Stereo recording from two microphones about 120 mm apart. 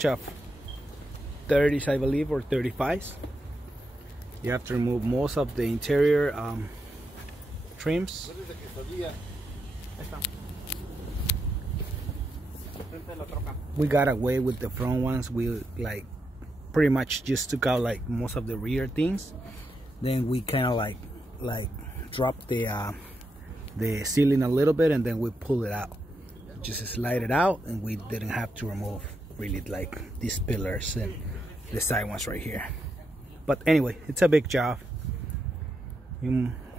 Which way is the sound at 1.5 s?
10° left (ahead or behind).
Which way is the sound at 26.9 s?
10° left (ahead or behind).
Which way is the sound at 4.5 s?
20° right (ahead or behind).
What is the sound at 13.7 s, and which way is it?
Speech, 20° right (ahead or behind).